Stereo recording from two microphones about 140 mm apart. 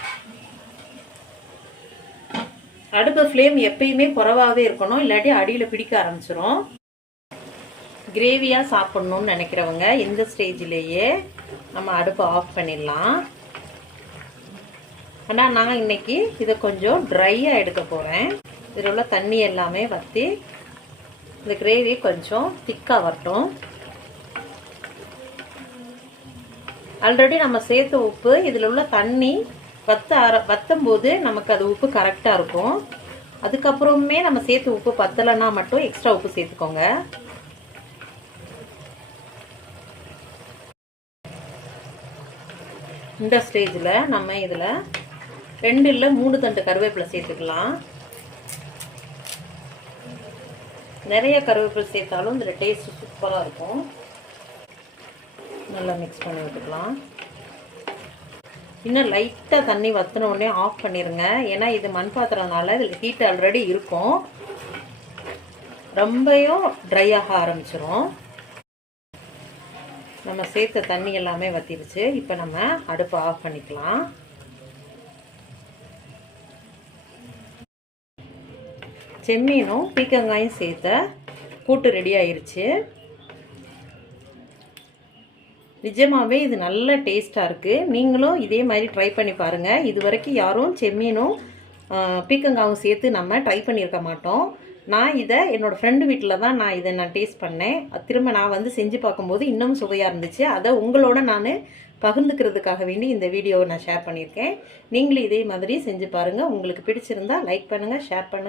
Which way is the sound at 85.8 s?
55° left (ahead or behind).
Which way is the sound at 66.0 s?
45° left (ahead or behind).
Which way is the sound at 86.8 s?
50° left (ahead or behind).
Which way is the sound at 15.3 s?
50° left (ahead or behind).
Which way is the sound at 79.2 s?
50° left (ahead or behind).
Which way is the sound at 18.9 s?
50° left (ahead or behind).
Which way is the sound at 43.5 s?
50° left (ahead or behind).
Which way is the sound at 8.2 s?
45° left (ahead or behind).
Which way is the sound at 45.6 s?
55° left (ahead or behind).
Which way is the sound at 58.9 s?
50° left (ahead or behind).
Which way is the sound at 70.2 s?
55° left (ahead or behind).